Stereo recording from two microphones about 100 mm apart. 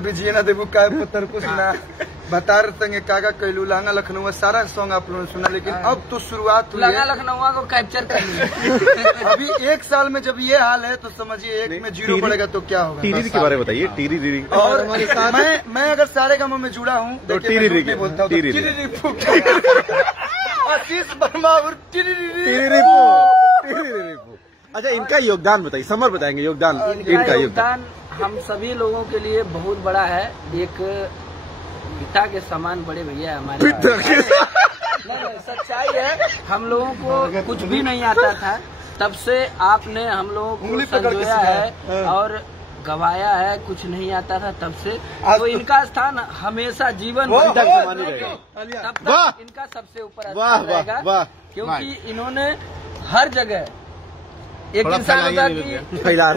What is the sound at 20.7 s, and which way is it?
A man's voice, 15° right (ahead or behind).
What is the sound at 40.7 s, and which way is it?
Speech, 15° right (ahead or behind).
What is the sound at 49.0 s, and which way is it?
Speech, 55° right (ahead or behind).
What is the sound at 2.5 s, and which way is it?
A man's voice, 10° right (ahead or behind).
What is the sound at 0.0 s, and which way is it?
Speech, 20° right (ahead or behind).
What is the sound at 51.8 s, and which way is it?
A man's voice, 15° right (ahead or behind).